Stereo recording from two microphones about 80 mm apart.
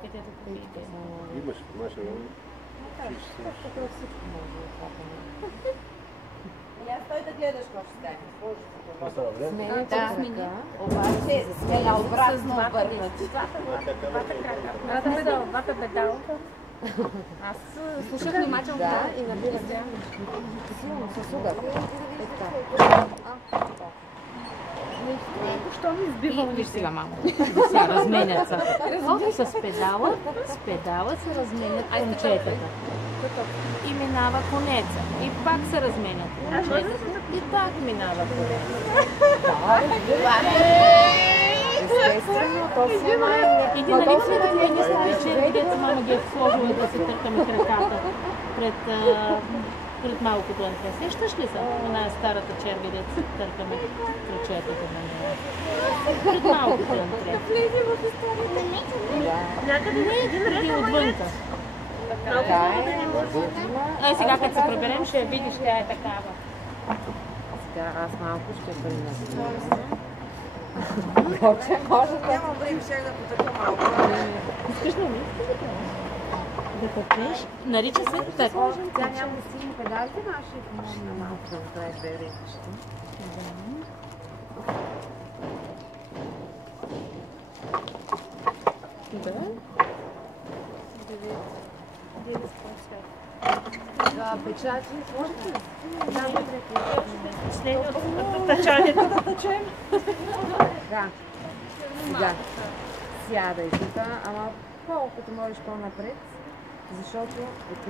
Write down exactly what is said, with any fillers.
Это купите. Видишь, Маша, Ja stoji da gledaš kao što stane. Smenjate ga, обаче смеля обратно обърнати. Двата педала, двата педала. Аз слушах внимателно. Да, и набирате силно с удар. Що ми избивам? Виж сега, мамо. Да се разменят са. С педала, с педала се разменят кончетата. И минава конеца. И пак се разменят. И пак минава конеца. Естествено, то си е... Иди, нали си да не ни стави, че дето мама ги е сложила да се търкаме краката пред, пред малкото Антре. Сещаш ли се? Она е старата черга, дето се търкаме крачетата на нея. Пред малкото Антре. Да влезе в историята. Някъде не е един ред отвънка. Да, е. Сега като се приберем, ще я видиш, тя е такава. Сега аз малко ще принесам. Гоче, може да... Няма време, ще да потъка малко. Искаш ли ми? Да пътнеш? Нарича се така. Тя няма да си педалите наши и помогна малко да направи две редища. Да. Да, печати, можете ли? Да, след от тъчането да тъчем. Да. Сега, сядай тук, ама колкото можеш по-напред, защото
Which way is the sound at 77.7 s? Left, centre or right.
Left.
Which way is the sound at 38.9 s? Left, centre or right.
Left.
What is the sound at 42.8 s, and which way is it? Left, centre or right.
Speech, right.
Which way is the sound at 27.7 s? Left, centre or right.
Left.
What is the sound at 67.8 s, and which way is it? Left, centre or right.
Speech, right.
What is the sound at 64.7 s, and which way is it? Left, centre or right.
Speech, left.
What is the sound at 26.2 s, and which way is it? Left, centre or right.
Speech, centre.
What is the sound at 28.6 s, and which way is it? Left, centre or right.
Speech, left.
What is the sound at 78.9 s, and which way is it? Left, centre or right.
Speech, right.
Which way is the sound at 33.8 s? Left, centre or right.
Left.